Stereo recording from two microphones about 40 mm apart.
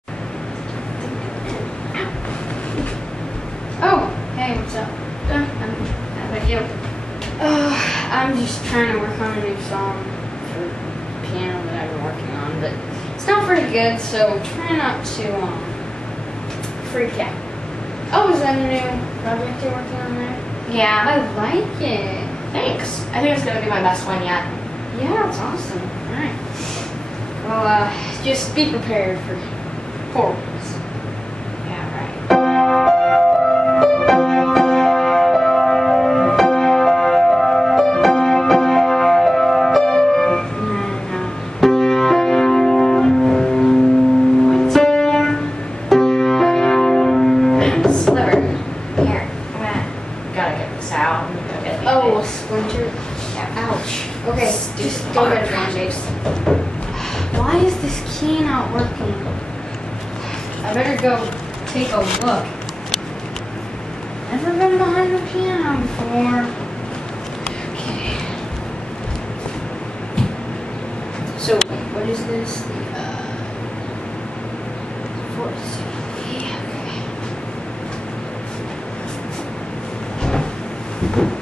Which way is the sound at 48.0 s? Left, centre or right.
Centre.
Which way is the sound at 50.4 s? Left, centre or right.
Centre.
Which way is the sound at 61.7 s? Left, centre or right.
Centre.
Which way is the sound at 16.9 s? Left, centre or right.
Centre.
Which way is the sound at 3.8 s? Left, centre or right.
Centre.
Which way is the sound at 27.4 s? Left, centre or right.
Centre.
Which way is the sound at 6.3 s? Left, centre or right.
Centre.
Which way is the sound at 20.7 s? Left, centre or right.
Centre.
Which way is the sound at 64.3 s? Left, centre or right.
Centre.